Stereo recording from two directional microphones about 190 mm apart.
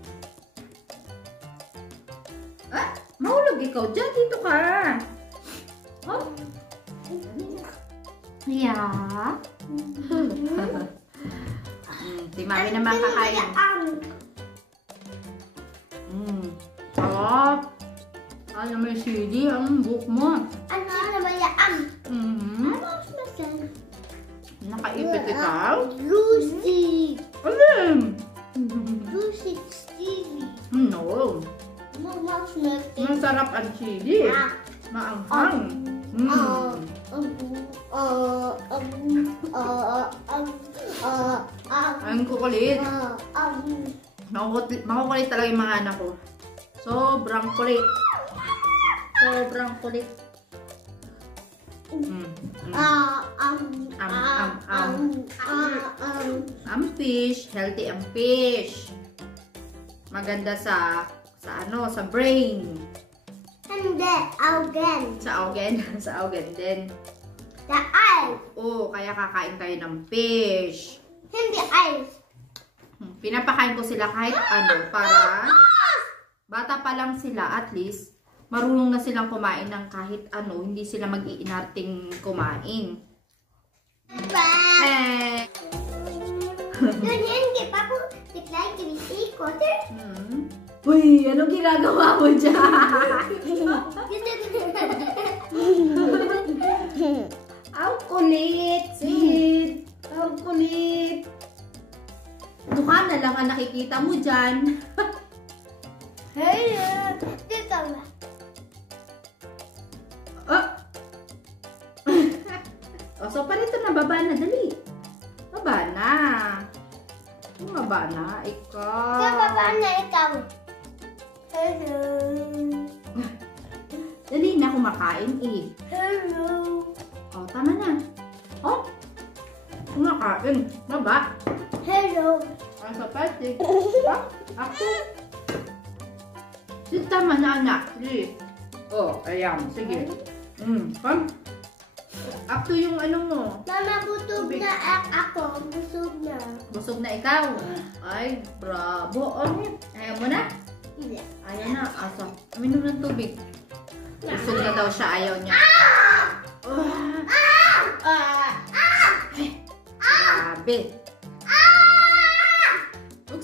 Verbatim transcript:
Ah, mahulog ikaw dyan. Dito ka. Oh. Yeah. hmm, si Mami naman kakain. Hmm. Sarap. Ano may sili ang buhok mo? Ano naman yan? Mm-hmm. Nakaipit ikaw? Juicy. Alin? Juicy chili. No. Masarap ang chili. Maanghang. Mm. Ang kukulit. Makukulit talaga yung mga anak ko. Sobrang kulit. Sobrang kulit. Mm. Mm. Am, am, am. Am fish. Healthy ang fish. Maganda sa sa ano, sa brain. Hindi, augen. Sa augen? Sa augen din. The eyes. Oo, kaya kakain kayo ng fish. Hindi eyes. Pinapakain ko sila kahit ano, para bata pa lang sila, at least marunong na silang kumain ng kahit ano, hindi sila mag-iinarting kumain. Eh. Yun yun, kita po, tiklain kibisi ko, sir. Hmm. Uy, anong ginagawa mo dyan? Ang kulit, Sid. Ang kulit. Mukha na lang ang nakikita mo dyan. Hey, dito ba? Oh. Oh, so parito na, baba na, dali. Baba na. Baba na, ikaw. Sa baba na, ikaw. Hello. Dali na, kumakain eh. Hello. Oh, tama na. Oh, kumakain. Baba. Hello. Ang sapati. Ah, ako. Sige, tama na, anak. Sige. Oh, ayan. Sige. Hmm, come. Ako yung ano mo. Mama, busog na ako. Busog na. Busog na ikaw? Ay, bravo. Oh, ayaw mo na? Hindi. Ayaw na. Asa? Minom ng tubig. Busog na daw siya. Ayaw niya. Oh. Ah! Ah! Grabe.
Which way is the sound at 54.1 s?
25° right (ahead or behind).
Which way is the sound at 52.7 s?
20° right (ahead or behind).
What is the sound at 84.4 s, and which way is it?
Child singing, 20° right (ahead or behind).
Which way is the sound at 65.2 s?
Centre (ahead or behind).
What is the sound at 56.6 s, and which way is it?
A child's voice, centre (ahead or behind).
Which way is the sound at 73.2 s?
Centre (ahead or behind).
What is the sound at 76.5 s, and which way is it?
A woman's voice, centre (ahead or behind).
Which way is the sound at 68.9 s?
5° right (ahead or behind).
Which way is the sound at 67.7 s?
10° left (ahead or behind).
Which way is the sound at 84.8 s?
Centre (ahead or behind).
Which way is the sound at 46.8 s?
Centre (ahead or behind).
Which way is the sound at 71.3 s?
10° left (ahead or behind).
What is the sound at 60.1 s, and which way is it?
A child's voice, centre (ahead or behind).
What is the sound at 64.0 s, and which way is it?
A child's voice, 10° left (ahead or behind).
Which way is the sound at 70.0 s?
Centre (ahead or behind).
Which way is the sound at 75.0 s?
25° right (ahead or behind).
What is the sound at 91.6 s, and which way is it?
A woman's voice, 10° left (ahead or behind).